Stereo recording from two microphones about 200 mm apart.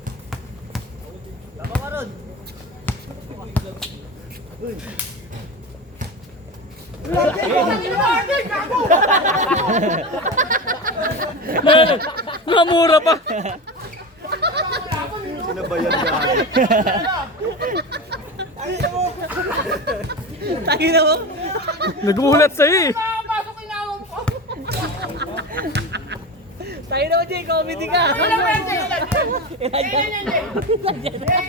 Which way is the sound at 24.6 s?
55° right (ahead or behind).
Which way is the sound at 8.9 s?
40° right (ahead or behind).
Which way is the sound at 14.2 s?
55° right (ahead or behind).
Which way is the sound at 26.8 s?
55° right (ahead or behind).